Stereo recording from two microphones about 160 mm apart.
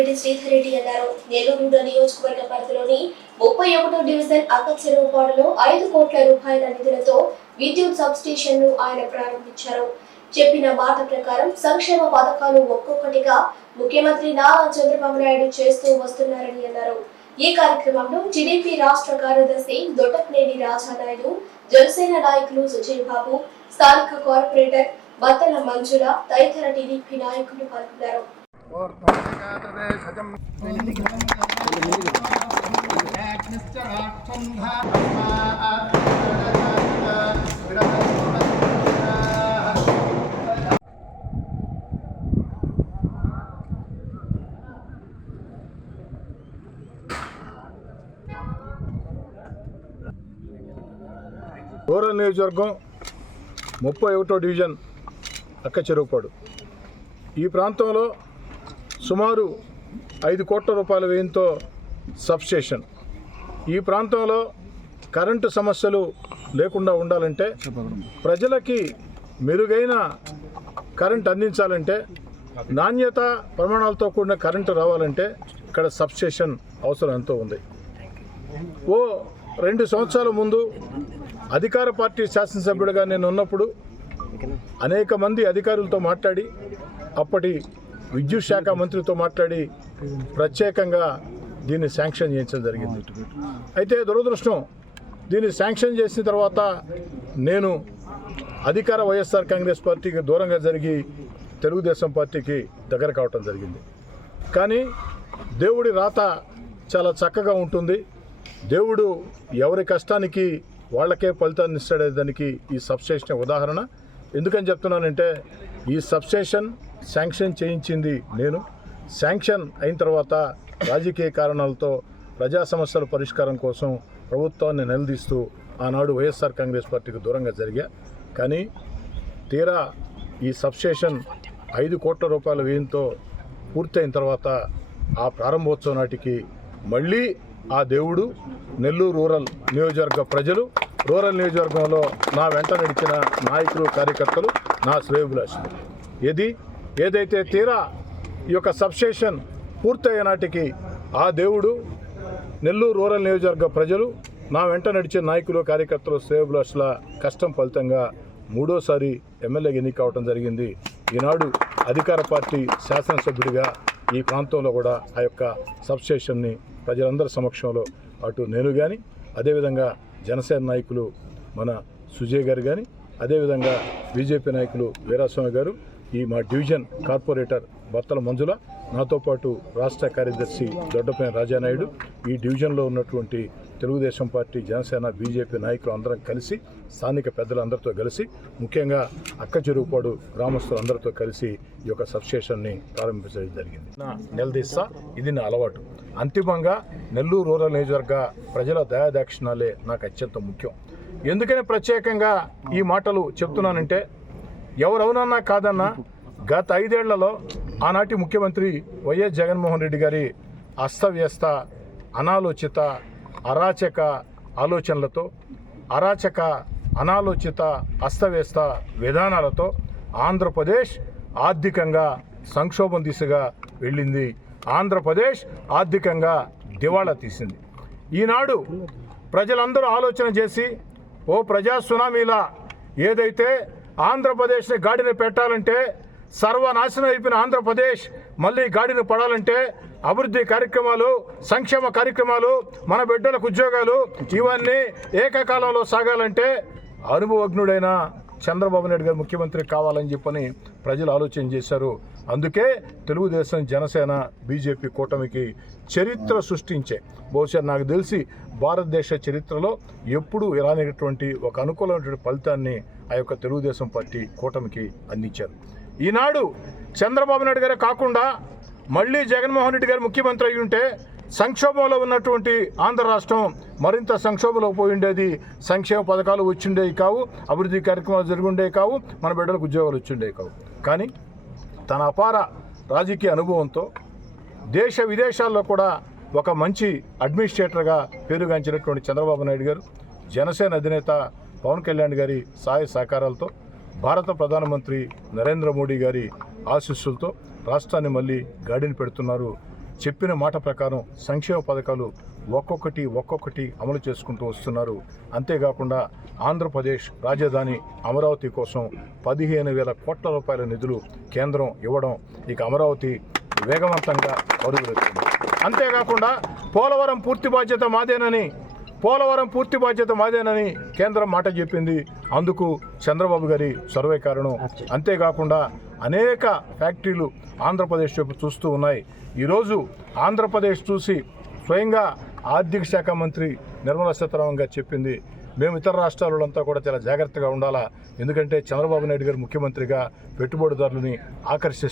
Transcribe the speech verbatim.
శ్రీధర్ రెడ్డి అన్నారు. నెల్లూరు నియోజకవర్గ పరిధిలోని ముప్పై ఒకటో డివిజన్ అక్కచెరువుపాడులో ఐదు కోట్ల రూపాయల నిధులతో విద్యుత్ సబ్ స్టేషన్ ను ఆయన ప్రారంభించారు. చెప్పిన మాట ప్రకారం సంక్షేమ పథకాలు ఒక్కొక్కటిగా ముఖ్యమంత్రి నారా చంద్రబాబు నాయుడు చేస్తూ వస్తున్నారని అన్నారు. ఈ కార్యక్రమంలో టీడీపీ రాష్ట్ర కార్యదర్శి దొట్టపనేని రాజానాయుడు, జనసేన నాయకులు సుజయ్ బాబు, స్థానిక కార్పొరేటర్ బత్తల మంజుల తదితర టీడీపీ నాయకులు పాల్గొన్నారు. రూరల్ నియోజకవర్గం ముప్పై ఒకటో డివిజన్ అక్కచెరువుపాడు. ఈ ప్రాంతంలో సుమారు ఐదు కోట్ల రూపాయల వ్యయంతో సబ్స్టేషన్. ఈ ప్రాంతంలో కరెంటు సమస్యలు లేకుండా ఉండాలంటే, ప్రజలకి మెరుగైన కరెంట్ అందించాలంటే, నాణ్యత ప్రమాణాలతో కూడిన కరెంటు రావాలంటే ఇక్కడ సబ్స్టేషన్ అవసరం ఎంతో ఉంది. ఓ రెండు సంవత్సరాల ముందు అధికార పార్టీ శాసనసభ్యుడిగా నేను ఉన్నప్పుడు అనేక మంది అధికారులతో మాట్లాడి, అప్పటి విద్యుత్ శాఖ మంత్రితో మాట్లాడి ప్రత్యేకంగా దీన్ని శాంక్షన్ చేయించడం జరిగింది. అయితే దురదృష్టం, దీన్ని శాంక్షన్ చేసిన తర్వాత నేను అధికార వైఎస్ఆర్ కాంగ్రెస్ పార్టీకి దూరంగా జరిగి తెలుగుదేశం పార్టీకి దగ్గర కావటం జరిగింది. కానీ దేవుడి రాత చాలా చక్కగా ఉంటుంది. దేవుడు ఎవరి కష్టానికి వాళ్ళకే ఫలితాన్ని ఇస్తాడే దానికి ఈ సబ్స్టేషన్ ఉదాహరణ. ఎందుకని చెప్తున్నానంటే, ఈ సబ్స్టేషన్ శాంక్షన్ చేయించింది నేను. శాంక్షన్ అయిన తర్వాత రాజకీయ కారణాలతో ప్రజా సమస్యల పరిష్కారం కోసం ప్రభుత్వాన్ని నిలదీస్తూ ఆనాడు వైఎస్ఆర్ కాంగ్రెస్ పార్టీకి దూరంగా జరిగా. కానీ తీరా ఈ సబ్స్టేషన్ ఐదు కోట్ల రూపాయల వ్యయంతో పూర్తయిన తర్వాత ఆ ప్రారంభోత్సవం నాటికి మళ్ళీ ఆ దేవుడు నెల్లూరు రూరల్ నియోజకవర్గ ప్రజలు, రూరల్ నియోజకవర్గంలో నా వెంట నడిచిన నాయకులు, కార్యకర్తలు, నా శ్రేయోభిలాషులు ఏది ఏదైతే తీరా ఈ యొక్క సబ్స్టేషన్ పూర్తయ్యే నాటికి ఆ దేవుడు, నెల్లూరు రూరల్ నియోజకవర్గ ప్రజలు, నా వెంట నడిచే నాయకులు, కార్యకర్తలు, శ్రేయోభిలాషుల కష్టం ఫలితంగా మూడోసారి ఎమ్మెల్యేగా ఎన్నిక కావడం జరిగింది. ఈనాడు అధికార పార్టీ శాసనసభ్యుడిగా ఈ ప్రాంతంలో కూడా ఆ యొక్క సబ్స్టేషన్ని ప్రజలందరి సమక్షంలో అటు నేను కానీ, అదేవిధంగా జనసేన నాయకులు మన సుజయ్ గారు కానీ, అదేవిధంగా బీజేపీ నాయకులు వీరాస్వామి గారు, ఈ మా డివిజన్ కార్పొరేటర్ బత్తల మంజుల, నాతో పాటు రాష్ట్ర కార్యదర్శి దొడ్డపనేని రాజానాయుడు, ఈ డివిజన్లో ఉన్నటువంటి తెలుగుదేశం పార్టీ, జనసేన, బీజేపీ నాయకులు అందరం కలిసి స్థానిక పెద్దలందరితో కలిసి ముఖ్యంగా అక్క చెరువుపాడు గ్రామస్తులందరితో కలిసి ఈ యొక్క సబ్స్టేషన్ని ప్రారంభించడం జరిగింది. నా నిలదీస్తా, ఇది నా అలవాటు. అంతిమంగా నెల్లూరు రూరల్ నియోజకవర్గ ప్రజల దయాదాక్షిణ్యాలే నాకు అత్యంత ముఖ్యం. ఎందుకని ప్రత్యేకంగా ఈ మాటలు చెప్తున్నానంటే, ఎవరవునన్నా కాదన్నా గత ఐదేళ్లలో ఆనాటి ముఖ్యమంత్రి వైఎస్ జగన్మోహన్ రెడ్డి గారి అస్తవ్యస్త, అనాలోచిత, అరాచక ఆలోచనలతో, అరాచక అనాలోచిత అస్తవ్యస్త విధానాలతో ఆంధ్రప్రదేశ్ ఆర్థికంగా సంక్షోభం దిశగా వెళ్ళింది. ఆంధ్రప్రదేశ్ ఆర్థికంగా దివాళా తీసింది. ఈనాడు ప్రజలందరూ ఆలోచన చేసి ఓ ప్రజా సునామీలా ఏదైతే ఆంధ్రప్రదేశ్ని గాడిన పెట్టాలంటే, సర్వనాశనం అయిపోయిన ఆంధ్రప్రదేశ్ మళ్ళీ గాడిన పడాలంటే అభివృద్ధి కార్యక్రమాలు, సంక్షేమ కార్యక్రమాలు, మన బిడ్డలకు ఉద్యోగాలు ఇవన్నీ ఏకకాలంలో సాగాలంటే అనుభవజ్ఞుడైన చంద్రబాబు నాయుడు గారు ముఖ్యమంత్రి కావాలని చెప్పని ప్రజలు ఆలోచన చేశారు. అందుకే తెలుగుదేశం, జనసేన, బీజేపీ కూటమికి చరిత్ర సృష్టించే, బహుశా నాకు తెలిసి భారతదేశ చరిత్రలో ఎప్పుడూ రానిటువంటి ఒక అనుకూలమైనటువంటి ఫలితాన్ని ఆ యొక్క తెలుగుదేశం పార్టీ కూటమికి అందించారు. ఈనాడు చంద్రబాబు నాయుడు గారే కాకుండా మళ్ళీ జగన్మోహన్ రెడ్డి గారు ముఖ్యమంత్రి అయి ఉంటే సంక్షోభంలో ఉన్నటువంటి ఆంధ్ర రాష్ట్రం మరింత సంక్షోభంలో పోయి ఉండేది. సంక్షేమ పథకాలు వచ్చిండేవి కావు, అభివృద్ధి కార్యక్రమాలు జరిగి ఉండేవి కావు, మన బిడ్డలకు ఉద్యోగాలు వచ్చిండేవి కావు. కానీ తన అపార రాజకీయ అనుభవంతో దేశ విదేశాల్లో కూడా ఒక మంచి అడ్మినిస్ట్రేటర్గా పేరుగాంచినటువంటి చంద్రబాబు నాయుడు గారు, జనసేన అధినేత పవన్ కళ్యాణ్ గారి సహాయ సహకారాలతో, భారత ప్రధానమంత్రి నరేంద్ర మోడీ గారి ఆశీస్సులతో రాష్ట్రాన్ని మళ్ళీ గాడిని పెడుతున్నారు. చెప్పిన మాట ప్రకారం సంక్షేమ పథకాలు ఒక్కొక్కటి ఒక్కొక్కటి అమలు చేసుకుంటూ వస్తున్నారు. అంతేకాకుండా ఆంధ్రప్రదేశ్ రాజధాని అమరావతి కోసం పదిహేను వేల కోట్ల రూపాయల నిధులు కేంద్రం ఇవ్వడం, ఇక అమరావతి వేగవంతంగా అడుగుపెడుతుంది. అంతేకాకుండా పోలవరం పూర్తి బాధ్యత మాదేనని పోలవరం పూర్తి బాధ్యత మాదేనని కేంద్రం మాట చెప్పింది. అందుకు చంద్రబాబు గారి సర్వే కారణం. అంతేకాకుండా అనేక ఫ్యాక్టరీలు ఆంధ్రప్రదేశ్ వైపు చూస్తూ ఉన్నాయి. ఈరోజు ఆంధ్రప్రదేశ్ చూసి స్వయంగా ఆర్థిక శాఖ మంత్రి నిర్మలా సీతారామన్ గారు చెప్పింది, మేము ఇతర రాష్ట్రాలంతా కూడా చాలా జాగ్రత్తగా ఉండాలా, ఎందుకంటే చంద్రబాబు నాయుడు గారు ముఖ్యమంత్రిగా పెట్టుబడిదారులని ఆకర్షిస్తారు.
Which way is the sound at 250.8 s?
10° left (ahead or behind).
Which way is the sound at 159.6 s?
Centre (ahead or behind).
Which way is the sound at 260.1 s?
5° left (ahead or behind).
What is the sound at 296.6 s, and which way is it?
Speech, 5° left (ahead or behind).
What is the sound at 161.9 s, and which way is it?
Speech, centre (ahead or behind).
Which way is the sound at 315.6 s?
10° left (ahead or behind).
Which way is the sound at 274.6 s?
10° left (ahead or behind).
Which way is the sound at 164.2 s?
5° left (ahead or behind).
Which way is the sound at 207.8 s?
15° left (ahead or behind).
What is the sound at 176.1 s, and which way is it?
Speech, 5° left (ahead or behind).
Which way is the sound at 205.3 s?
10° left (ahead or behind).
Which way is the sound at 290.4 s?
10° left (ahead or behind).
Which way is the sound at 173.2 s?
5° left (ahead or behind).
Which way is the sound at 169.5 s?
5° left (ahead or behind).